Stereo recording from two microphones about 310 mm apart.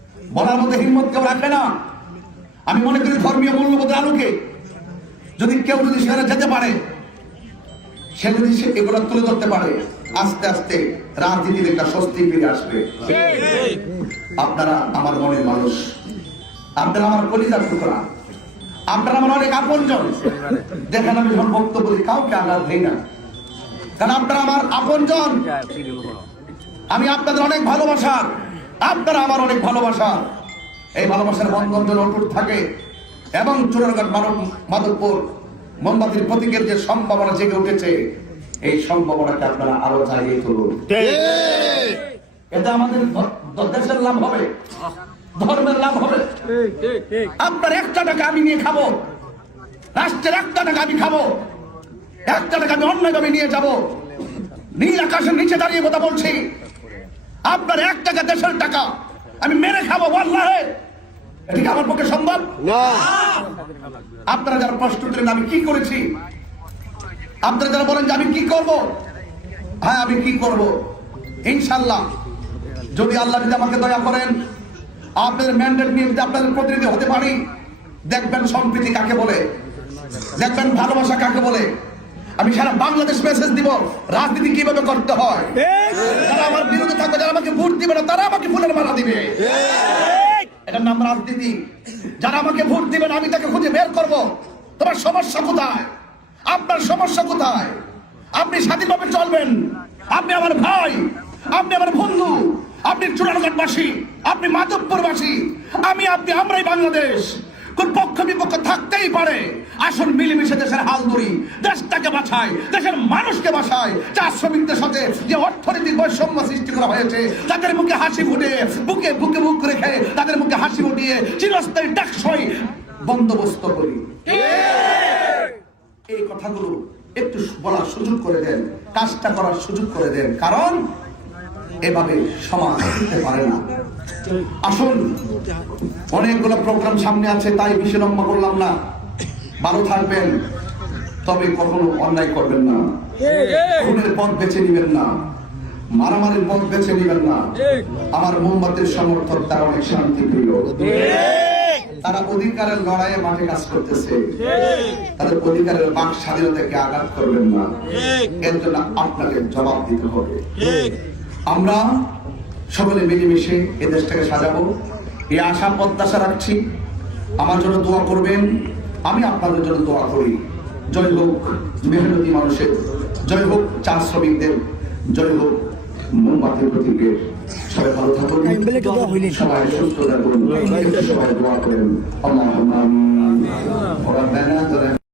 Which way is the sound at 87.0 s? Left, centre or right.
Centre.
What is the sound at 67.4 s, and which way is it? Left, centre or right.
A man's voice, centre.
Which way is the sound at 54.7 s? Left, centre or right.
Centre.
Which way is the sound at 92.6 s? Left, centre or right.
Centre.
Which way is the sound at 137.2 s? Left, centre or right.
Centre.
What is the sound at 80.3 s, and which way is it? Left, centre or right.
A man's voice, centre.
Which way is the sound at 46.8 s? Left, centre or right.
Centre.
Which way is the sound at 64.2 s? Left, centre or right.
Centre.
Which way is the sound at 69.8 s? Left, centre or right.
Centre.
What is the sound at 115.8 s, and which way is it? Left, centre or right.
A man's voice, centre.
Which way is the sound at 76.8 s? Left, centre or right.
Centre.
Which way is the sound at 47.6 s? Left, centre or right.
Centre.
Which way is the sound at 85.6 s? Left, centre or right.
Right.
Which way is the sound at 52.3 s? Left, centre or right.
Centre.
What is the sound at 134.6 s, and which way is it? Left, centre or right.
A man's voice, centre.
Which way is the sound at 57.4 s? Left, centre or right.
Centre.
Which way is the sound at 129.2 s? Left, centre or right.
Centre.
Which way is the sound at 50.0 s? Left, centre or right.
Centre.